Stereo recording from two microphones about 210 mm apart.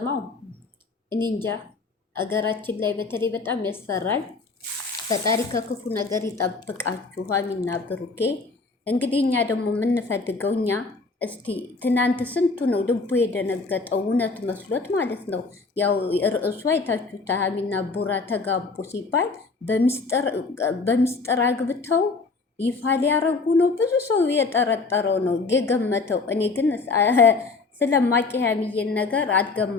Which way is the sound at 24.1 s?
60° left (ahead or behind).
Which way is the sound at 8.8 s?
5° left (ahead or behind).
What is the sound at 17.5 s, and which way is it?
A woman's voice, 10° left (ahead or behind).